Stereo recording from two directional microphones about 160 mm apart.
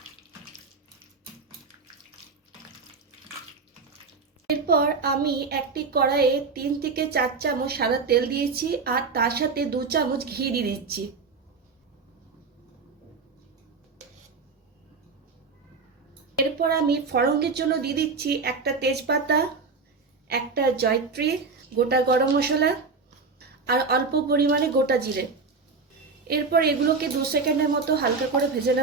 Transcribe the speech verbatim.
এরপর আমি একটি কড়াইয়ে তিন থেকে চার চামচ সাদা তেল দিয়েছি আর তার সাথে দু চামচ ঘি দিয়ে দিচ্ছি। এরপর আমি ফোড়নের জন্য দিয়ে দিচ্ছি একটা তেজপাতা, একটা জয়ত্রী, গোটা গরম মশলা আর অল্প পরিমাণে গোটা জিরে। এরপর এগুলোকে দু সেকেন্ডের মতো হালকা করে ভেজে নেব।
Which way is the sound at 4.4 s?
70° right (ahead or behind).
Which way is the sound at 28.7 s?
90° right.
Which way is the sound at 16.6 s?
80° right.